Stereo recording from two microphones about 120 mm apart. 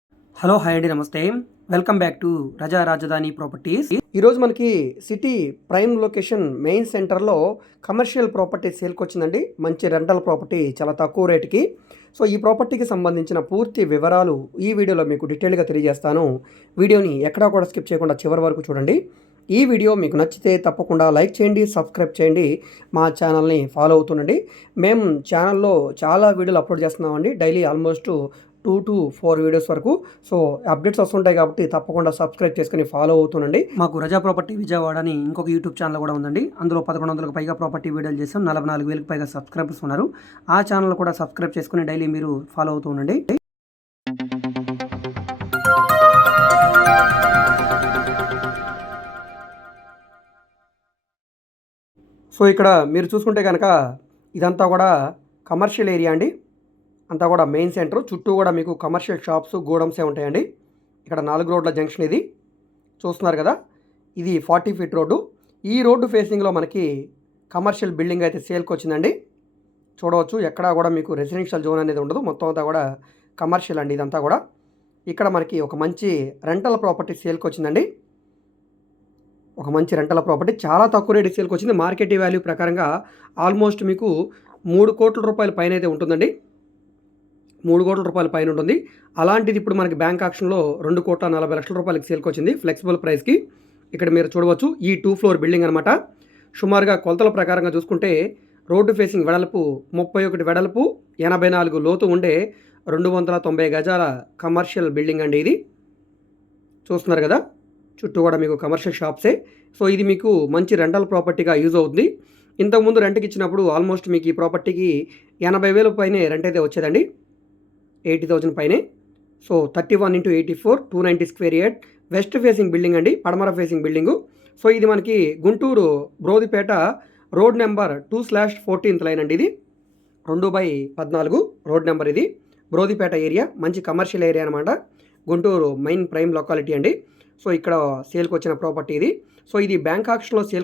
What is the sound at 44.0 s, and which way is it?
Music, centre (ahead or behind).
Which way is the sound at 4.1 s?
35° left (ahead or behind).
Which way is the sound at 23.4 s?
40° left (ahead or behind).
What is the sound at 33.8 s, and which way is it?
Speech, 25° left (ahead or behind).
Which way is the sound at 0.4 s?
20° left (ahead or behind).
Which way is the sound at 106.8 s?
10° left (ahead or behind).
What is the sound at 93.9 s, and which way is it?
Speech, 10° left (ahead or behind).